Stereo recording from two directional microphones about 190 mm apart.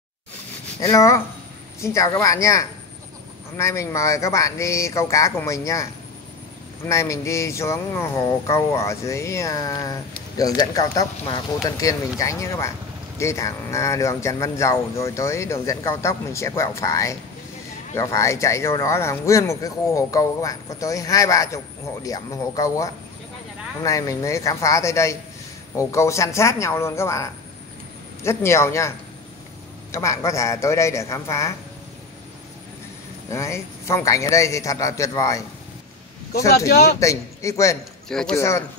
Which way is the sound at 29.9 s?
15° left (ahead or behind).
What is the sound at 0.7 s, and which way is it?
Speech, 15° left (ahead or behind).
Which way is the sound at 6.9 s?
15° left (ahead or behind).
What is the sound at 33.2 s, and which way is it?
Speech, 15° left (ahead or behind).